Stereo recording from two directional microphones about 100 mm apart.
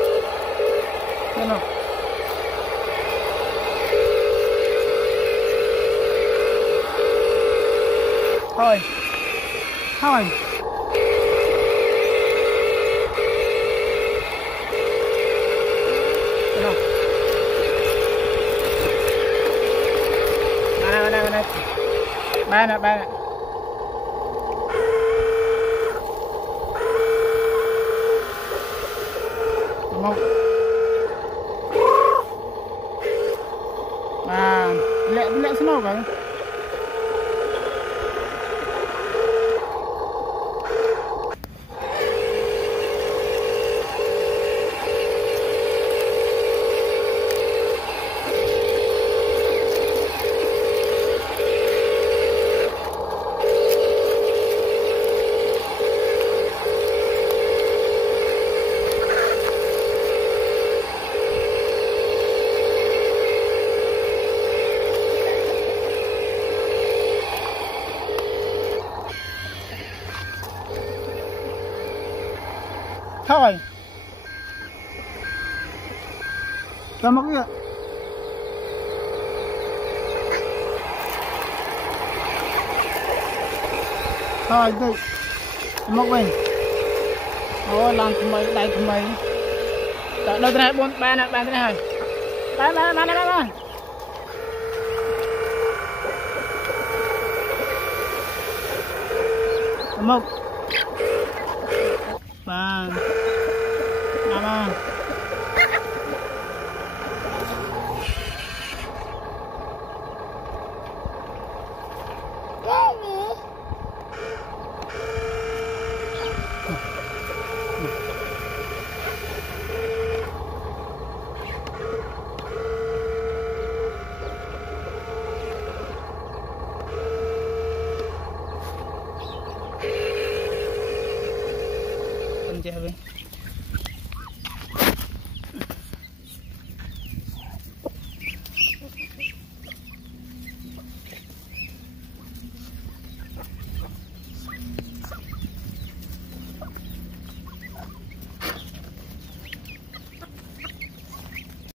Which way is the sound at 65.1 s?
30° right (ahead or behind).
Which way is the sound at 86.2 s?
25° right (ahead or behind).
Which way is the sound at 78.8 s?
45° right (ahead or behind).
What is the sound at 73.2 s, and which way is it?
Speech, 20° left (ahead or behind).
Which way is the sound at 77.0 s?
30° left (ahead or behind).